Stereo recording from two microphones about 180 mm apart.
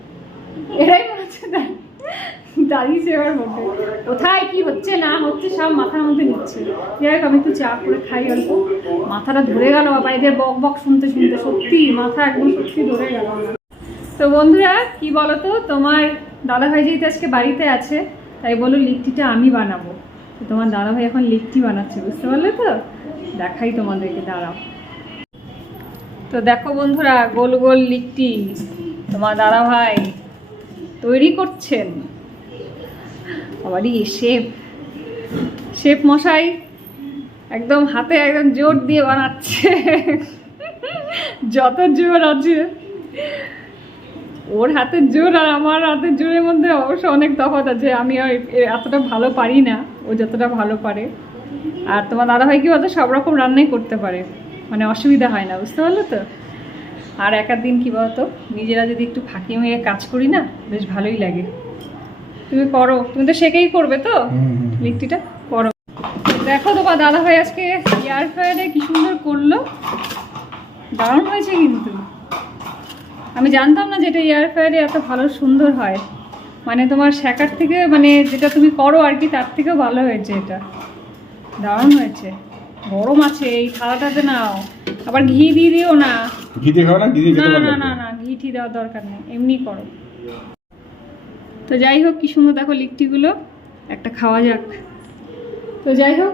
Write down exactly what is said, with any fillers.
এরাই মনে হচ্ছে দাঁড়িয়েছে এবার মধ্যে কোথায় কি হচ্ছে না হচ্ছে সব মাথার মধ্যে নিচ্ছে। যাই হোক আমি একটু চা করে খাই অল্প, মাথাটা ধরে গেল বাবা এদের বক বক শুনতে শুনতে, সত্যি মাথা একদম সত্যি ধরে গেল। তো বন্ধুরা কি বলতো, তোমার দাদাভাই যেহেতু আজকে বাড়িতে আছে তাই বলো লিট্টিটা আমি বানাবো। তো তোমার দাদাভাই এখন লিট্টি বানাচ্ছে, বুঝতে পারলে তো? দেখাই তোমাদেরকে, দাঁড়াও। তো দেখো বন্ধুরা গোল গোল লিট্টি তোমার দাদাভাই তৈরি করছেন। আবারই শেফ শেফ মশাই একদম হাতে একদম জোর দিয়ে বানাচ্ছে, যত জোর আছে ওর হাতের জোর আর আমার হাতের জোরের মধ্যে অবশ্য অনেক তফাৎ আছে। আমি আর এতটা ভালো পারি না, ও যতটা ভালো পারে। আর তোমার দাদাভাই কি বলতো সব রকম রান্নাই করতে পারে, মানে অসুবিধা হয় না, বুঝতে পারলে তো? আর এক দিন কী বলতো নিজেরা যদি একটু ফাঁকি মেরে কাজ করি না বেশ ভালোই লাগে। তুমি করো, তুমি তো সেকেই করবে তো লিট্টিটা, করো। দেখো তোমার দাদাভাই আজকে এয়ার ফ্রায়ারে কি সুন্দর করলো, দারুণ হয়েছে কিন্তু। আমি জানতাম না যেটা এয়ার ফ্রায়ারে এত ভালো সুন্দর হয়, মানে তোমার শেখার থেকে মানে যেটা তুমি করো আর কি তার থেকেও ভালো হয়েছে, এটা দারুণ হয়েছে। গরম আছে এই থালাটাতে নাও, আবার ঘি দিয়ে দিও না। ঘি দিয়ে খাও না? ঘি দিয়ে খেতে না না না ঘি টি দেওয়ার দরকার নেই, এমনি করো। তো যাই হোক কি সুন্দর দেখো লিট্টিগুলো, একটা খাওয়া যাক। তো যাই হোক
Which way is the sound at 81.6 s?
Centre (ahead or behind).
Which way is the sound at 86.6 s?
35° left (ahead or behind).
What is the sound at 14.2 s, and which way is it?
A woman's voice, 10° left (ahead or behind).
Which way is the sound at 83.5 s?
Centre (ahead or behind).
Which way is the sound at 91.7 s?
65° left (ahead or behind).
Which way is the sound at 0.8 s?
15° left (ahead or behind).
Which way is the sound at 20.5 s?
10° left (ahead or behind).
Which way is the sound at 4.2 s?
15° left (ahead or behind).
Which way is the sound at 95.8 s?
25° left (ahead or behind).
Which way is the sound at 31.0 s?
5° right (ahead or behind).